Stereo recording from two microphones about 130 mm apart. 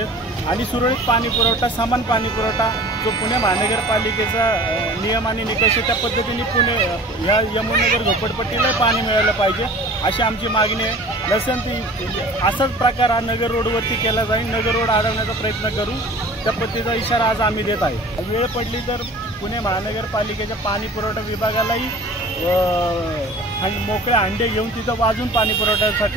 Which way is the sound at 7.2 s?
40° left (ahead or behind).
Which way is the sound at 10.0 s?
40° left (ahead or behind).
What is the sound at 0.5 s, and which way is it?
Speech, 40° left (ahead or behind).